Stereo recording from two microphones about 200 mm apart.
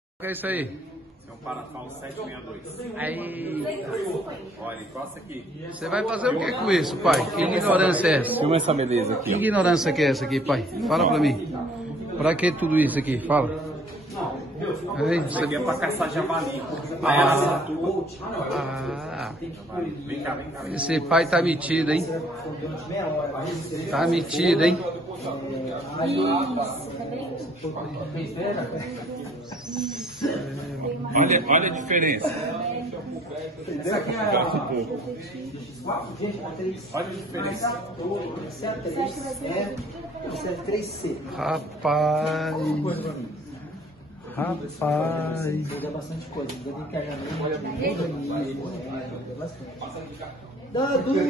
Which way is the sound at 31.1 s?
35° right (ahead or behind).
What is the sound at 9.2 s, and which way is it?
A man's voice, 10° right (ahead or behind).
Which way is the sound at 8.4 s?
30° right (ahead or behind).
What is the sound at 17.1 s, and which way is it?
A man's voice, 10° right (ahead or behind).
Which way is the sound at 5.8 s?
5° right (ahead or behind).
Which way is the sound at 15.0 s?
5° right (ahead or behind).